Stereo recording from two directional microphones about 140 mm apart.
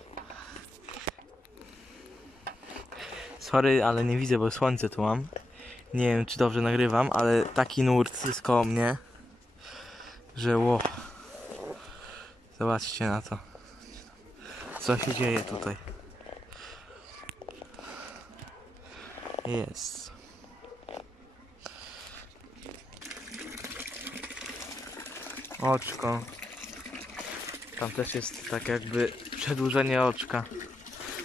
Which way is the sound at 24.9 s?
15° left (ahead or behind).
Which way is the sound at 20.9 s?
45° left (ahead or behind).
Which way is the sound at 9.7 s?
Centre (ahead or behind).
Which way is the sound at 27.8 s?
15° left (ahead or behind).